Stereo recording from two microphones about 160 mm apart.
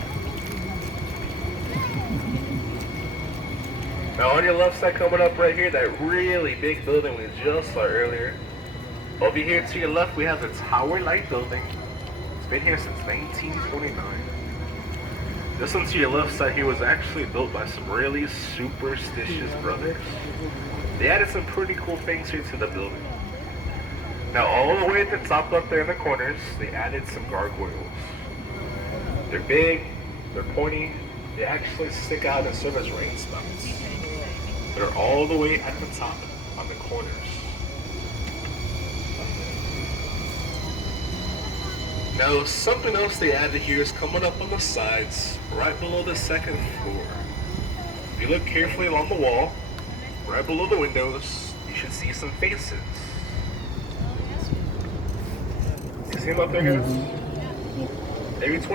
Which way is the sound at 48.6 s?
50° left (ahead or behind).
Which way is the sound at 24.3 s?
15° right (ahead or behind).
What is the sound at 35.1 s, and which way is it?
Speech, 45° left (ahead or behind).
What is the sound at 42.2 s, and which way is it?
Speech, 35° left (ahead or behind).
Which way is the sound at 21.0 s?
20° right (ahead or behind).